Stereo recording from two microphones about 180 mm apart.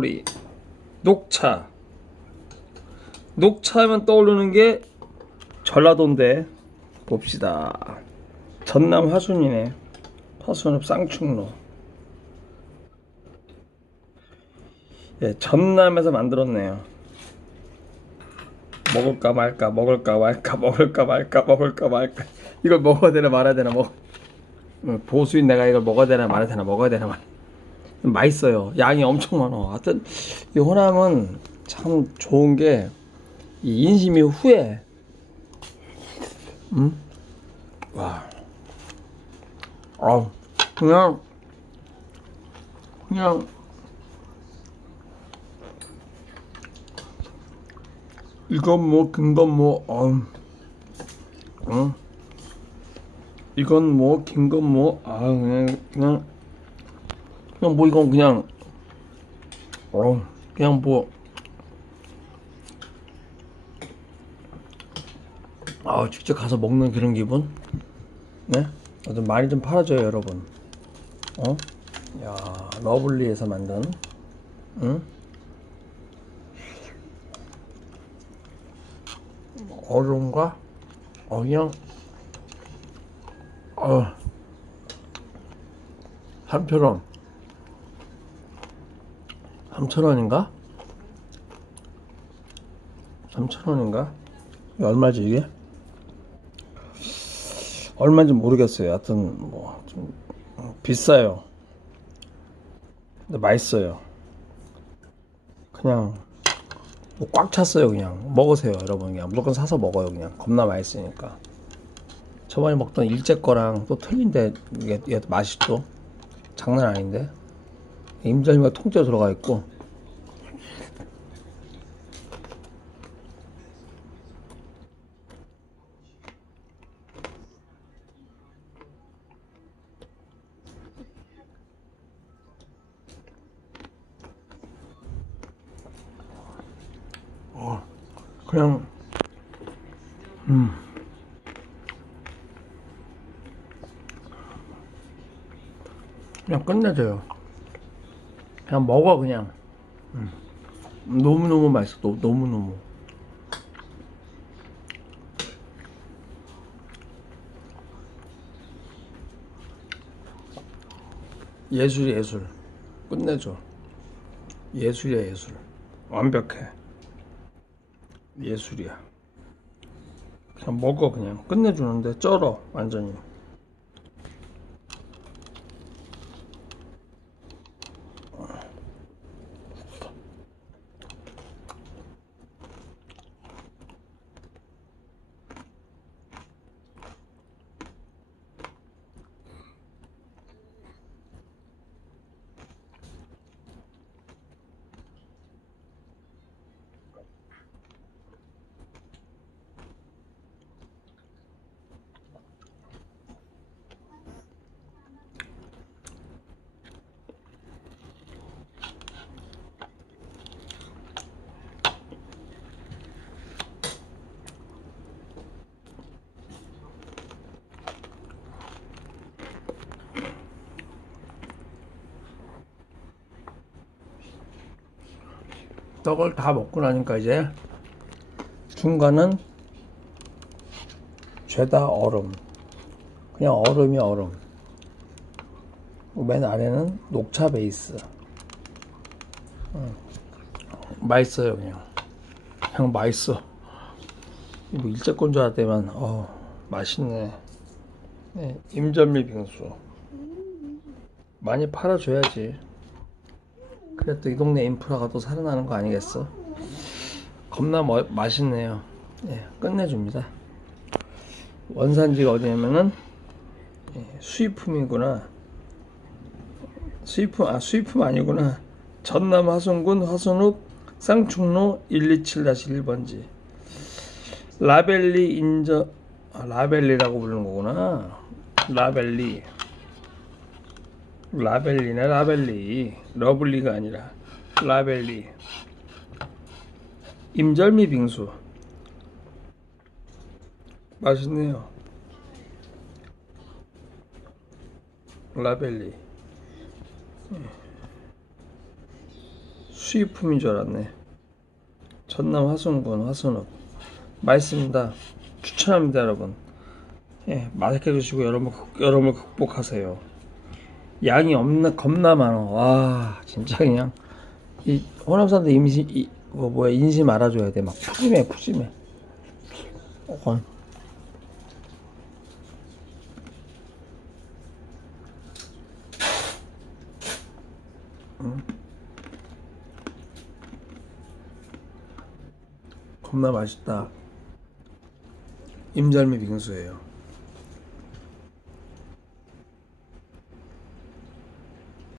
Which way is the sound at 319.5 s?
5° right (ahead or behind).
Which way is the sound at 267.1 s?
Centre (ahead or behind).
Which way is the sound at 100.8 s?
15° right (ahead or behind).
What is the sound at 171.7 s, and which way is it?
Speech, 20° left (ahead or behind).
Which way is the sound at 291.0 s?
Centre (ahead or behind).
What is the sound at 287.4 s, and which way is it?
Speech, centre (ahead or behind).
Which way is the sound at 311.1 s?
10° right (ahead or behind).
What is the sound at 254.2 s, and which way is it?
Speech, 10° right (ahead or behind).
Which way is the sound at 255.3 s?
Centre (ahead or behind).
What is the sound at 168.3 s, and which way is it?
Speech, 5° left (ahead or behind).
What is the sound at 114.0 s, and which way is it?
Speech, 5° right (ahead or behind).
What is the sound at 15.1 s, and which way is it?
Speech, 10° right (ahead or behind).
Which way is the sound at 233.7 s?
15° right (ahead or behind).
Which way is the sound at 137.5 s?
5° right (ahead or behind).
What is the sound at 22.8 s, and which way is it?
Speech, 15° right (ahead or behind).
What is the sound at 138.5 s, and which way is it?
Speech, 10° right (ahead or behind).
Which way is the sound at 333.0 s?
15° right (ahead or behind).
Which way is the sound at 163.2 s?
Centre (ahead or behind).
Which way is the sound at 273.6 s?
Centre (ahead or behind).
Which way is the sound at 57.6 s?
5° right (ahead or behind).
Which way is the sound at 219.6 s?
5° left (ahead or behind).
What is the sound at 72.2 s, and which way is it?
Speech, 15° right (ahead or behind).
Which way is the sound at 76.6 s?
Centre (ahead or behind).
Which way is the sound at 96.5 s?
15° right (ahead or behind).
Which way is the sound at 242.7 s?
Centre (ahead or behind).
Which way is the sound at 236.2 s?
15° right (ahead or behind).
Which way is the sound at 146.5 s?
10° right (ahead or behind).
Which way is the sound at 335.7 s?
20° right (ahead or behind).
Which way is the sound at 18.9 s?
10° right (ahead or behind).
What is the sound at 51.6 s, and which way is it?
Speech, 5° right (ahead or behind).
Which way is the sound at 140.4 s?
10° left (ahead or behind).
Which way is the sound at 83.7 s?
5° right (ahead or behind).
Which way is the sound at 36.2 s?
Centre (ahead or behind).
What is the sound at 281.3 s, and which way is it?
Speech, centre (ahead or behind).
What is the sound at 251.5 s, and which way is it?
Speech, 5° left (ahead or behind).